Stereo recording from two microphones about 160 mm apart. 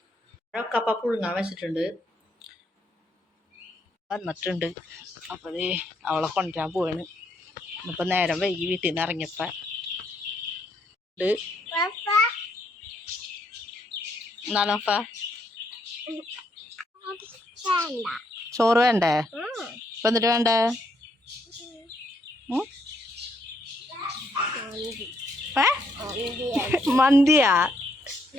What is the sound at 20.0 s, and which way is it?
Speech, 20° right (ahead or behind).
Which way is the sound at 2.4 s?
5° right (ahead or behind).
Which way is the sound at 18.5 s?
20° right (ahead or behind).